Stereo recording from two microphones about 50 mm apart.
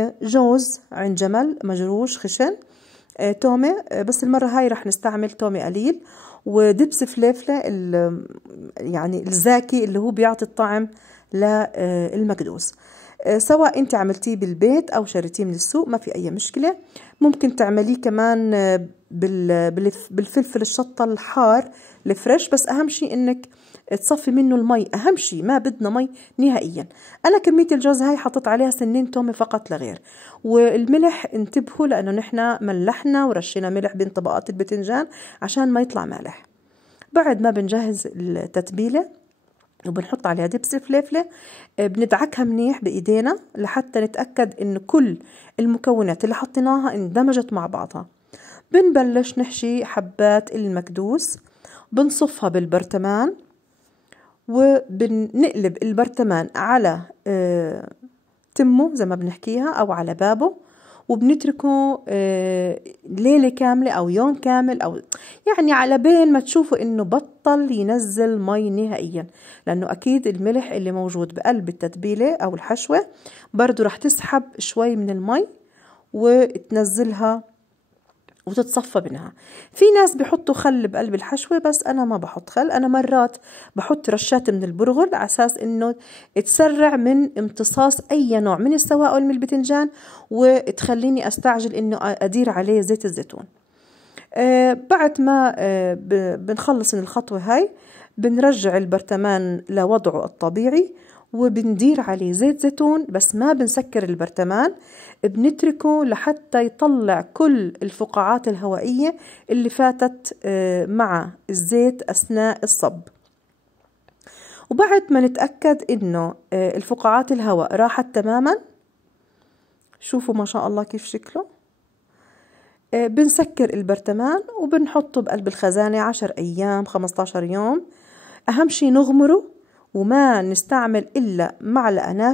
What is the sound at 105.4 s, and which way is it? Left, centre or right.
A woman's voice, left.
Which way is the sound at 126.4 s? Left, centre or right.
Left.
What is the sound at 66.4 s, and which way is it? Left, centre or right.
A woman's voice, centre.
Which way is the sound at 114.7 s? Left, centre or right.
Left.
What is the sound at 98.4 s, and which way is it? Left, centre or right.
A woman's voice, left.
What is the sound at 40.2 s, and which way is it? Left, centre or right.
A woman's voice, left.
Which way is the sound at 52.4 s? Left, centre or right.
Left.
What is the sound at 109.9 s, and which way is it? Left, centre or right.
A woman's voice, left.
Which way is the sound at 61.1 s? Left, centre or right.
Centre.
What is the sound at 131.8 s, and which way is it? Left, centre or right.
Speech, left.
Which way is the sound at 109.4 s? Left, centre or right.
Left.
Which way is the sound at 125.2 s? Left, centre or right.
Left.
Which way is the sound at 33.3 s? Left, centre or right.
Left.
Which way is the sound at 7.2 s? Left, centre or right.
Left.